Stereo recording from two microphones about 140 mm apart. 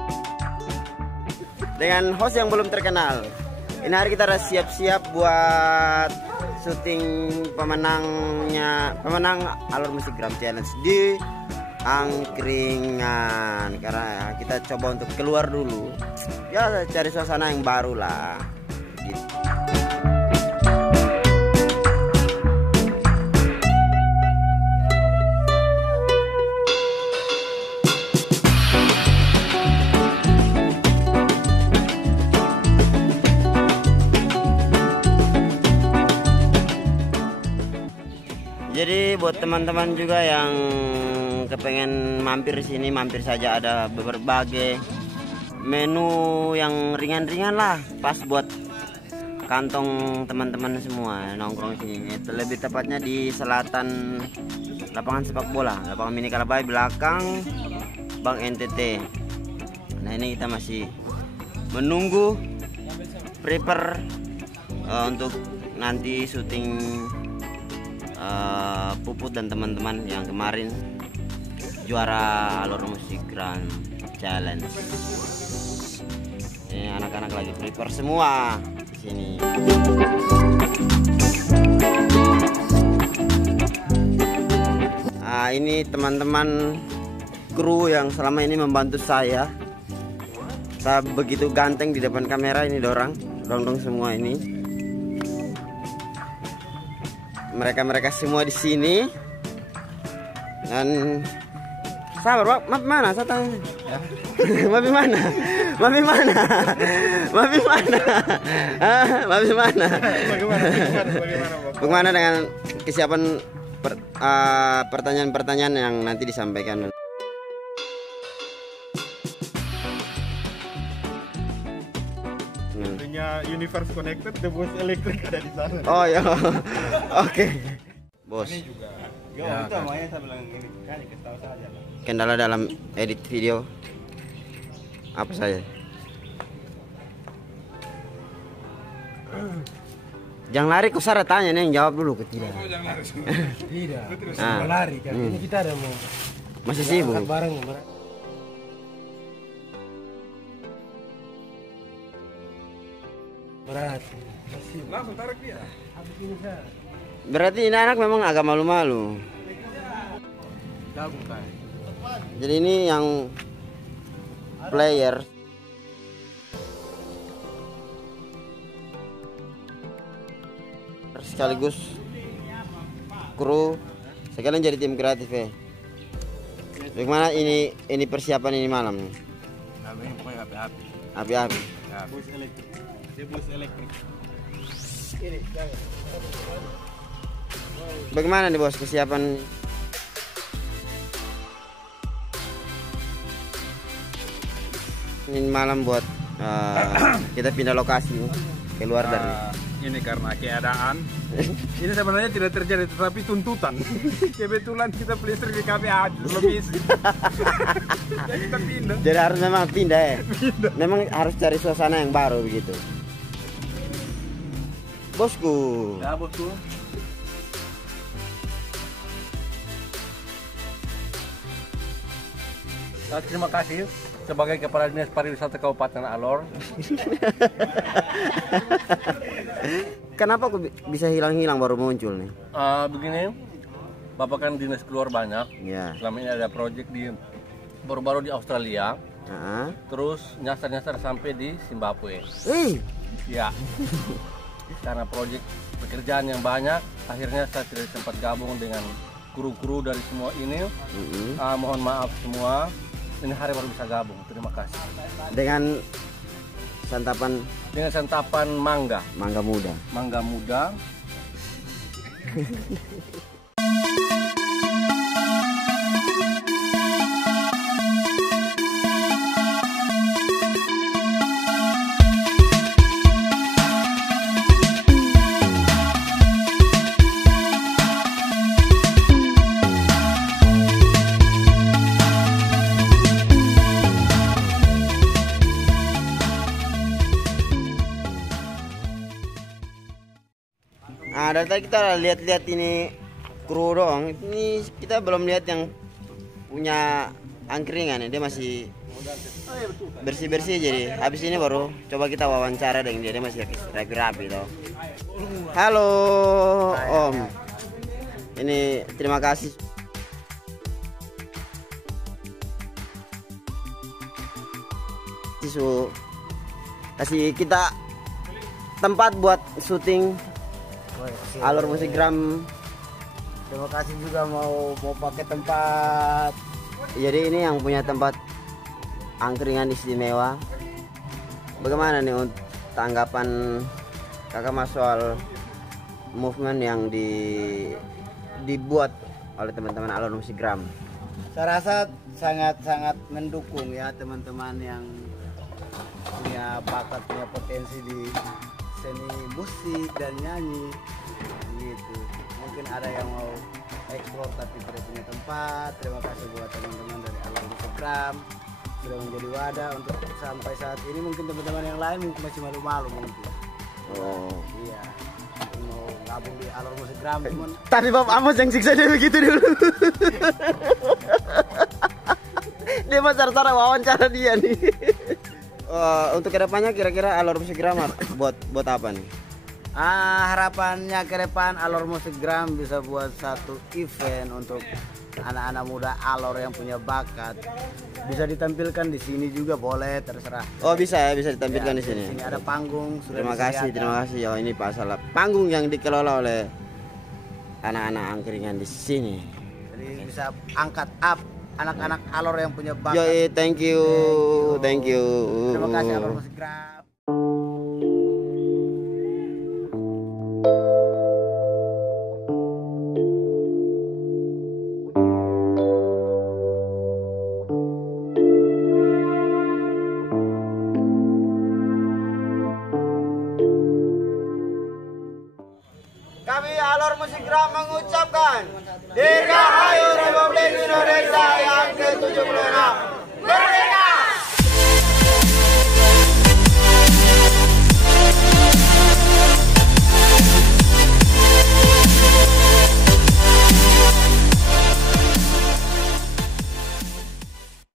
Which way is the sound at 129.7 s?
25° right (ahead or behind).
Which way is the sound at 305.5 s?
Centre (ahead or behind).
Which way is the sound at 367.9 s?
30° left (ahead or behind).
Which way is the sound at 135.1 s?
Centre (ahead or behind).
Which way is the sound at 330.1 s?
10° left (ahead or behind).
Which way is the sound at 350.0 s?
Centre (ahead or behind).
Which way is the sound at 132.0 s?
5° right (ahead or behind).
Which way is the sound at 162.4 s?
Centre (ahead or behind).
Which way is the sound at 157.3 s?
Centre (ahead or behind).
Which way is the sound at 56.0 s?
15° left (ahead or behind).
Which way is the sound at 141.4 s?
Centre (ahead or behind).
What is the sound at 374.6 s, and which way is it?
Music, 5° left (ahead or behind).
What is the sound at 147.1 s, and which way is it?
Speech, 10° left (ahead or behind).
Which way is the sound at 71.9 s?
10° left (ahead or behind).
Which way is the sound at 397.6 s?
Centre (ahead or behind).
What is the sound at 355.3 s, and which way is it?
Speech, centre (ahead or behind).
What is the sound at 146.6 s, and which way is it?
Speech, centre (ahead or behind).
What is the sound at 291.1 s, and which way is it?
Speech, 10° left (ahead or behind).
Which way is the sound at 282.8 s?
Centre (ahead or behind).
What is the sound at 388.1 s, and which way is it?
Speech, 10° left (ahead or behind).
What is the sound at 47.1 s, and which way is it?
Speech, 10° left (ahead or behind).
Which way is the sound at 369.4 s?
Centre (ahead or behind).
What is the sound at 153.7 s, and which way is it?
Speech, centre (ahead or behind).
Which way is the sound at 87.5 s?
10° left (ahead or behind).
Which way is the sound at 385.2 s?
5° left (ahead or behind).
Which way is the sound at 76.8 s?
5° right (ahead or behind).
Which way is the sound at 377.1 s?
Centre (ahead or behind).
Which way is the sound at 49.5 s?
10° left (ahead or behind).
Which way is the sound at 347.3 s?
Centre (ahead or behind).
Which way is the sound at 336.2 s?
5° left (ahead or behind).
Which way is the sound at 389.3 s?
5° left (ahead or behind).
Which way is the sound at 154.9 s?
25° left (ahead or behind).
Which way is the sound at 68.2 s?
10° left (ahead or behind).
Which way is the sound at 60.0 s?
5° left (ahead or behind).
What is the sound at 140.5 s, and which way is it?
Speech, centre (ahead or behind).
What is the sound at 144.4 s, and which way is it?
Speech, centre (ahead or behind).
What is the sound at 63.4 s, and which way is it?
Speech, 5° left (ahead or behind).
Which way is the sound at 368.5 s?
5° left (ahead or behind).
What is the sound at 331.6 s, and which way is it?
A man's voice, 10° left (ahead or behind).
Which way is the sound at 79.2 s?
Centre (ahead or behind).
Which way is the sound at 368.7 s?
25° left (ahead or behind).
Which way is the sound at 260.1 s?
20° left (ahead or behind).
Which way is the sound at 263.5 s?
Centre (ahead or behind).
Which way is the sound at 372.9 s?
35° left (ahead or behind).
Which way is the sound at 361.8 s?
5° left (ahead or behind).